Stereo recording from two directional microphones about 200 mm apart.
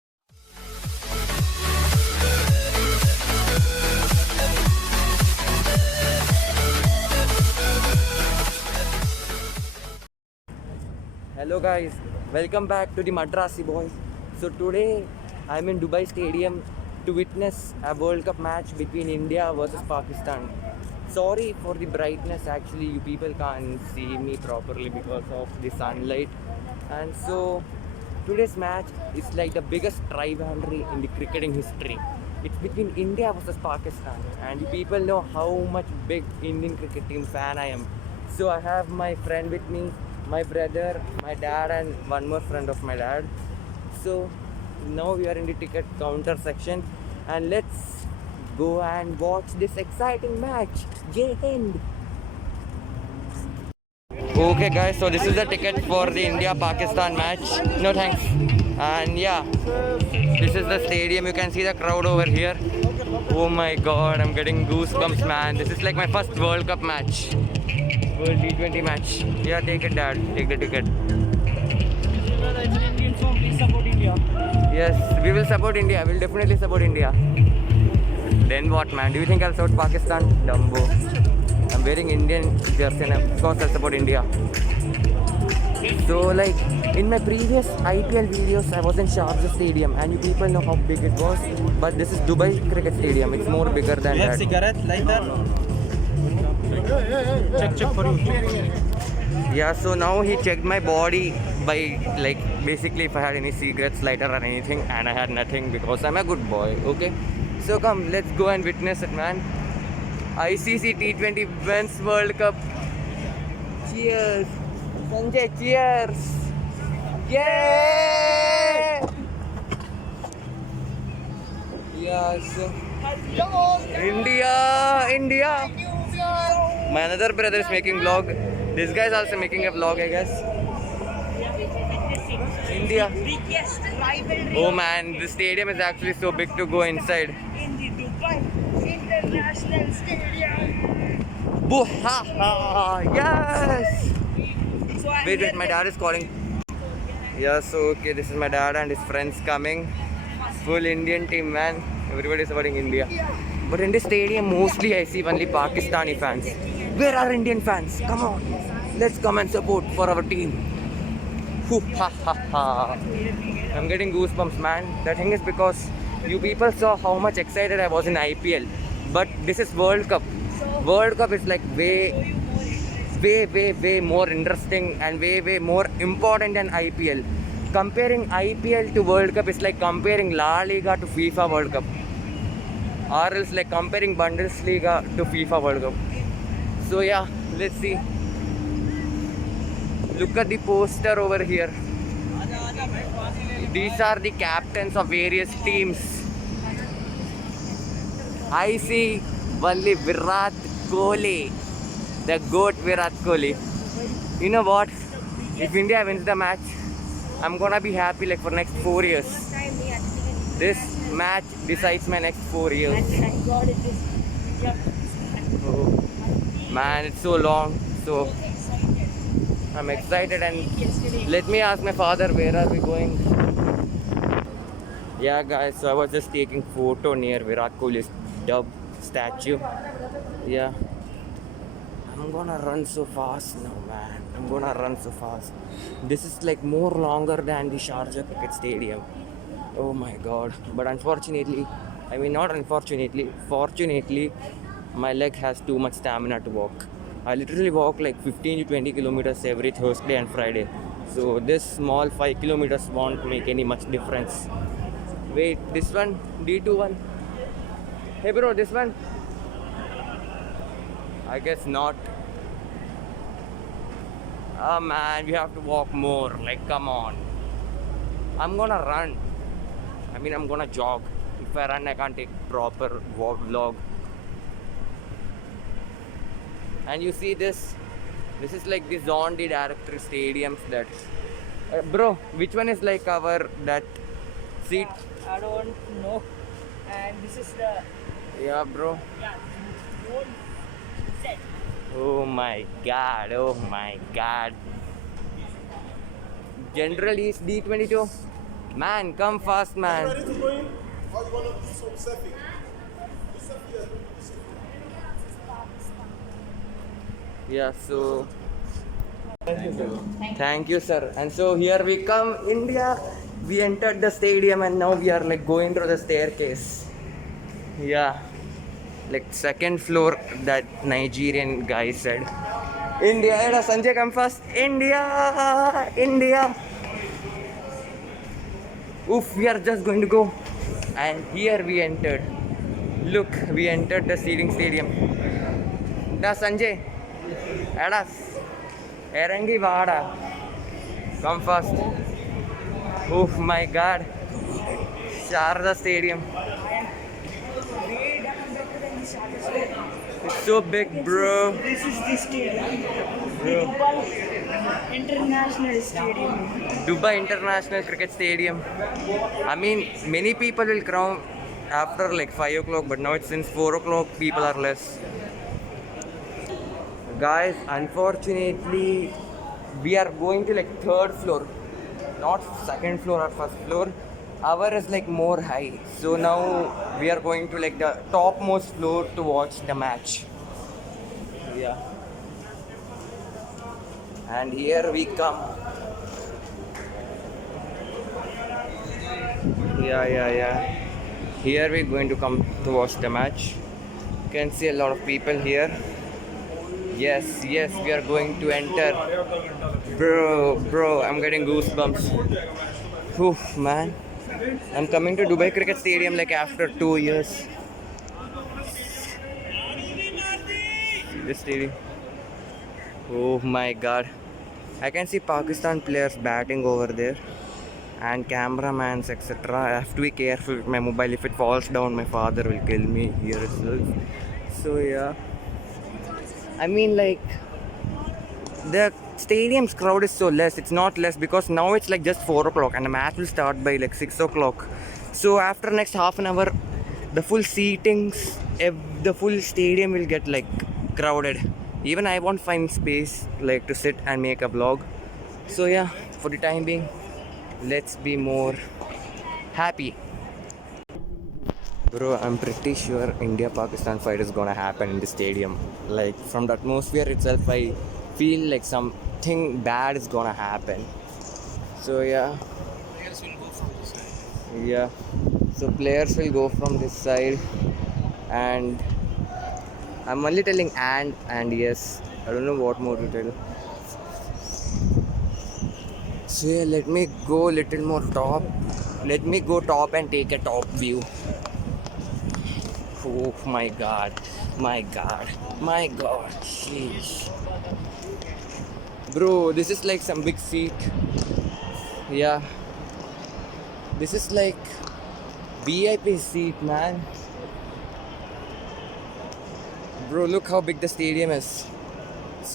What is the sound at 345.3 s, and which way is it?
Speech, 5° right (ahead or behind).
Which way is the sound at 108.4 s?
5° right (ahead or behind).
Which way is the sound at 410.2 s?
55° right (ahead or behind).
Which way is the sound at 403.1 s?
10° right (ahead or behind).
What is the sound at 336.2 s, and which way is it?
Speech, centre (ahead or behind).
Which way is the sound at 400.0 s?
10° right (ahead or behind).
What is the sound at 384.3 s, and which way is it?
Speech, 15° left (ahead or behind).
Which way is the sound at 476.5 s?
20° right (ahead or behind).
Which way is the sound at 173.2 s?
15° right (ahead or behind).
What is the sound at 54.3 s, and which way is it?
Speech, 10° right (ahead or behind).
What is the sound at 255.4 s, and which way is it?
Speech, 20° right (ahead or behind).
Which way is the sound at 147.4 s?
15° left (ahead or behind).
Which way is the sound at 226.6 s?
25° right (ahead or behind).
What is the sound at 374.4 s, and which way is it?
A man's voice, 5° left (ahead or behind).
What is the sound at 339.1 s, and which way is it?
Speech, 10° right (ahead or behind).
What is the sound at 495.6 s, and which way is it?
Speech, 70° right (ahead or behind).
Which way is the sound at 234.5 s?
20° right (ahead or behind).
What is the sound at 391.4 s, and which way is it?
Speech, 10° right (ahead or behind).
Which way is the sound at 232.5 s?
30° right (ahead or behind).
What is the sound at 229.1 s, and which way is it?
A man's voice, 20° right (ahead or behind).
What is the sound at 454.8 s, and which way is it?
Speech, 20° right (ahead or behind).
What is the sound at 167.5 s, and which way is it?
Speech, 10° right (ahead or behind).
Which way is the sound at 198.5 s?
Centre (ahead or behind).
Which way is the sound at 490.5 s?
75° right (ahead or behind).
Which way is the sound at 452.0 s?
5° right (ahead or behind).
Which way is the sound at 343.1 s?
10° right (ahead or behind).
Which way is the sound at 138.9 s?
40° left (ahead or behind).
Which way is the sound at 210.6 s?
10° right (ahead or behind).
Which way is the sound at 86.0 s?
10° right (ahead or behind).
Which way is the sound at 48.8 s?
15° left (ahead or behind).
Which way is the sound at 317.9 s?
5° right (ahead or behind).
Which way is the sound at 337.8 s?
5° right (ahead or behind).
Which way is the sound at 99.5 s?
5° left (ahead or behind).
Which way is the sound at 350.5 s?
5° left (ahead or behind).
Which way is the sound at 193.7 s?
Centre (ahead or behind).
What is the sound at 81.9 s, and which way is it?
Speech, 15° right (ahead or behind).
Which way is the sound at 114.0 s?
25° left (ahead or behind).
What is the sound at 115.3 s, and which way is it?
Speech, 15° left (ahead or behind).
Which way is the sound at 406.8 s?
15° right (ahead or behind).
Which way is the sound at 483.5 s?
20° right (ahead or behind).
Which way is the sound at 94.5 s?
35° right (ahead or behind).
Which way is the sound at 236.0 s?
30° right (ahead or behind).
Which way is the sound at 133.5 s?
50° left (ahead or behind).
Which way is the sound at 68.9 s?
5° right (ahead or behind).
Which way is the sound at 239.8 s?
30° right (ahead or behind).